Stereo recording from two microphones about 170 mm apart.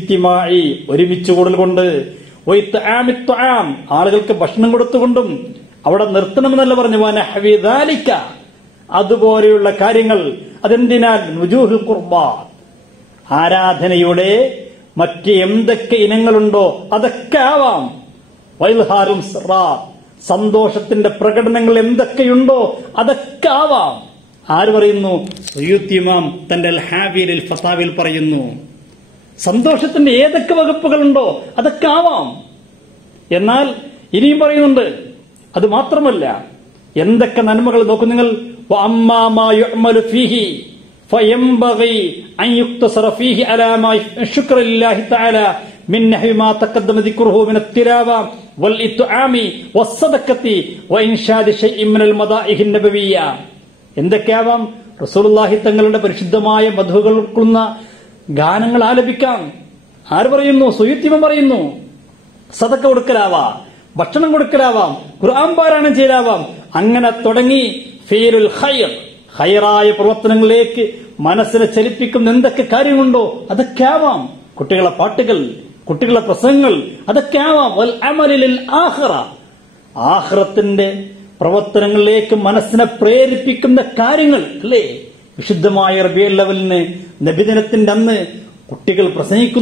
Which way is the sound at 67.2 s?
35° left (ahead or behind).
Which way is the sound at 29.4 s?
60° left (ahead or behind).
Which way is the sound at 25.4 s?
65° left (ahead or behind).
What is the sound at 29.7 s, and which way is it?
A man's voice, 40° left (ahead or behind).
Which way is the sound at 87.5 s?
50° left (ahead or behind).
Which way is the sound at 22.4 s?
30° left (ahead or behind).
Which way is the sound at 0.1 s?
30° left (ahead or behind).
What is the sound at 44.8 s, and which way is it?
A man's voice, 35° left (ahead or behind).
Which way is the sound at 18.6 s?
35° left (ahead or behind).